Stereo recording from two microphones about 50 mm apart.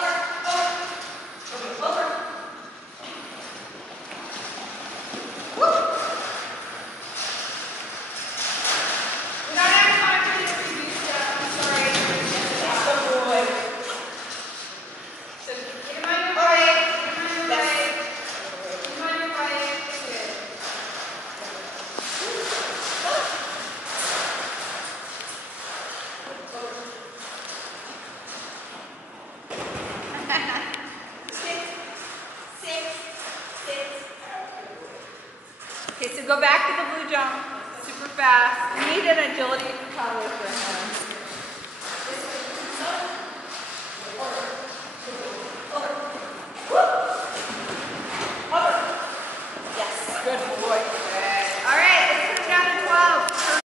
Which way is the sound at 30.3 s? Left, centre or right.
Right.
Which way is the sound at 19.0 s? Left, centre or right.
Centre.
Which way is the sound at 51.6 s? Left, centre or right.
Centre.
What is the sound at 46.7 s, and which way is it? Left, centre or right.
Speech, right.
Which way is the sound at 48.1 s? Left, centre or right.
Centre.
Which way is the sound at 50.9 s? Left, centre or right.
Right.